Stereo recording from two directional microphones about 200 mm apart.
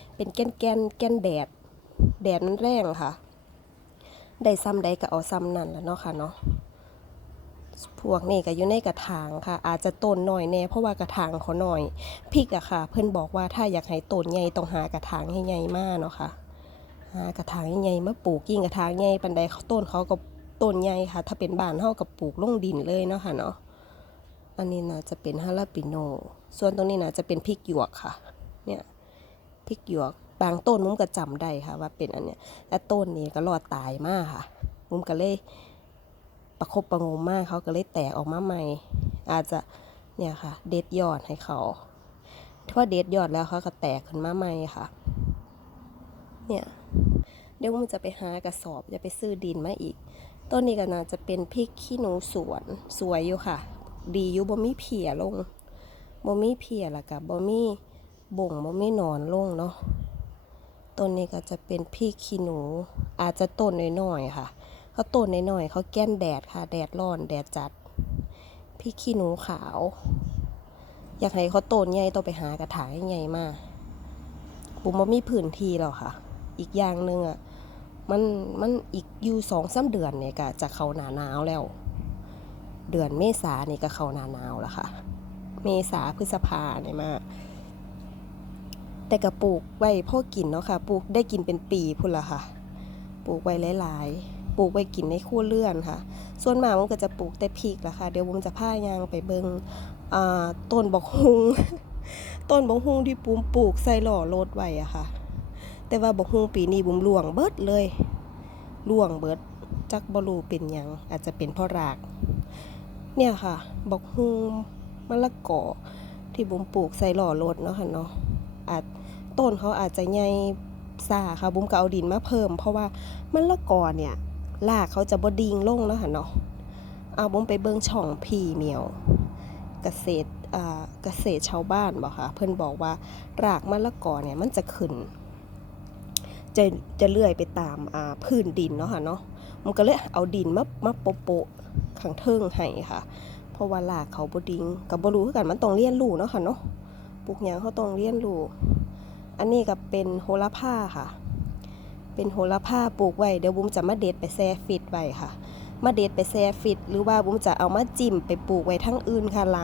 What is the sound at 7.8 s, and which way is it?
A woman's voice, 30° left (ahead or behind).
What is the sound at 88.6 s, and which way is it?
A woman's voice, 30° left (ahead or behind).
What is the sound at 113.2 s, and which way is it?
A woman's voice, 35° left (ahead or behind).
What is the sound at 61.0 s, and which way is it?
A woman's voice, 30° left (ahead or behind).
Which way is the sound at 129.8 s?
35° left (ahead or behind).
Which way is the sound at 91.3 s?
35° left (ahead or behind).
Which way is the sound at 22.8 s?
30° left (ahead or behind).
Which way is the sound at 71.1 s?
30° left (ahead or behind).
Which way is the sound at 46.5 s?
30° left (ahead or behind).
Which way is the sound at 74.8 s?
25° left (ahead or behind).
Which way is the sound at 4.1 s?
30° left (ahead or behind).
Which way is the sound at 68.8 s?
30° left (ahead or behind).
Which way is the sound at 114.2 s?
25° left (ahead or behind).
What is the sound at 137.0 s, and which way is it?
Speech, 35° left (ahead or behind).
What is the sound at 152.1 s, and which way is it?
Speech, 30° left (ahead or behind).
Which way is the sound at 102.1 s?
40° left (ahead or behind).